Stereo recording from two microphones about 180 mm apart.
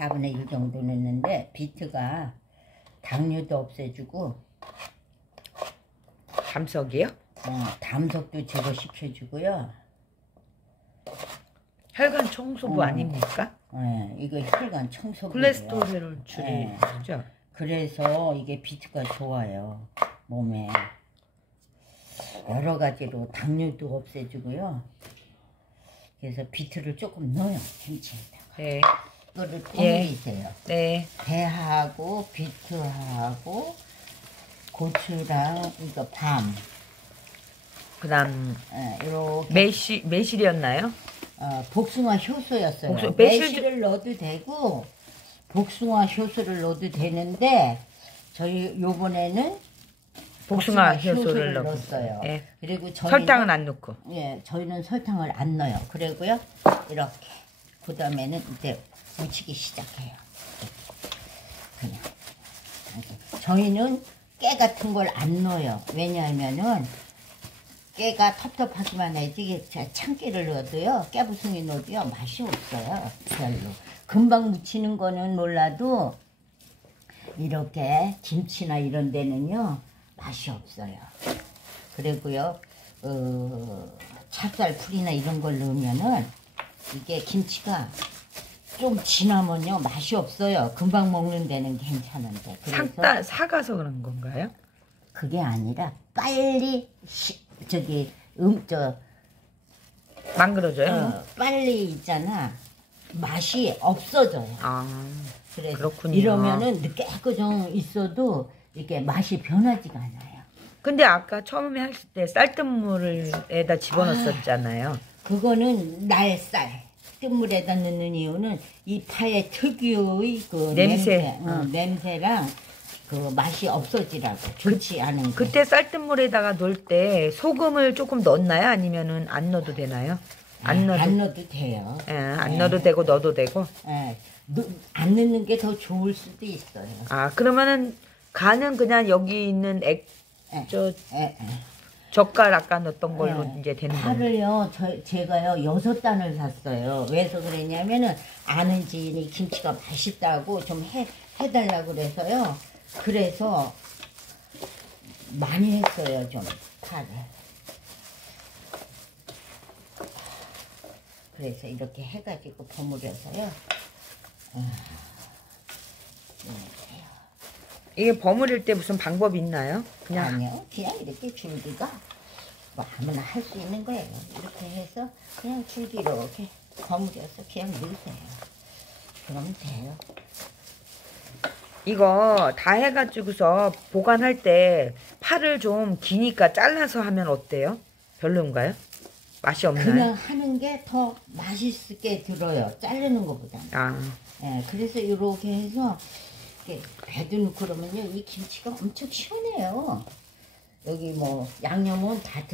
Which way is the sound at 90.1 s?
30° right (ahead or behind).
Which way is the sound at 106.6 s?
30° right (ahead or behind).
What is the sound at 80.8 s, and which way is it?
Speech, 15° right (ahead or behind).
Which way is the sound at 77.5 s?
20° right (ahead or behind).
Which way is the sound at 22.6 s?
70° right (ahead or behind).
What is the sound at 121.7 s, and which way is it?
Speech, 40° right (ahead or behind).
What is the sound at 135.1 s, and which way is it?
Speech, 40° right (ahead or behind).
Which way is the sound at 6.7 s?
Centre (ahead or behind).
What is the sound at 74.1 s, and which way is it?
Speech, 15° right (ahead or behind).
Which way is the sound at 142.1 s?
15° right (ahead or behind).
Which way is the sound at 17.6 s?
60° right (ahead or behind).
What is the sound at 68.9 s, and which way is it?
Speech, 40° right (ahead or behind).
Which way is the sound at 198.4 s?
35° right (ahead or behind).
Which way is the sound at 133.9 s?
45° right (ahead or behind).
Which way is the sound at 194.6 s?
40° right (ahead or behind).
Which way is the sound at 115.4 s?
40° right (ahead or behind).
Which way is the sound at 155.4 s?
40° right (ahead or behind).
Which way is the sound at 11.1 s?
25° right (ahead or behind).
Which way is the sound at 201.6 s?
40° right (ahead or behind).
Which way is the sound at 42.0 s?
45° right (ahead or behind).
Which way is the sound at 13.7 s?
60° right (ahead or behind).